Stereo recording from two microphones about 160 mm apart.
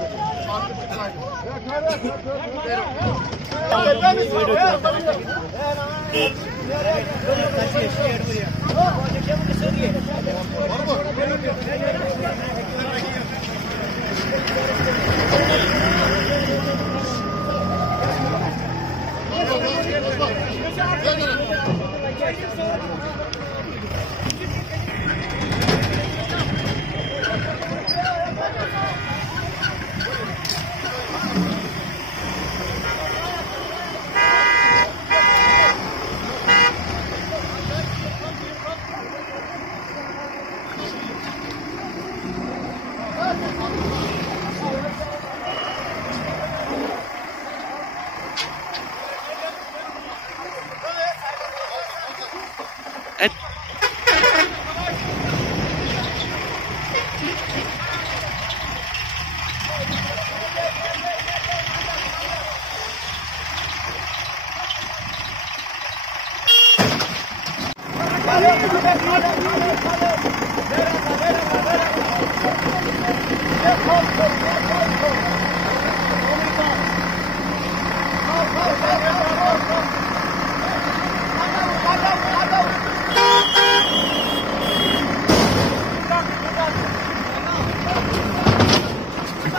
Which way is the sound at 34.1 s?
75° left (ahead or behind).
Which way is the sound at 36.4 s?
65° left (ahead or behind).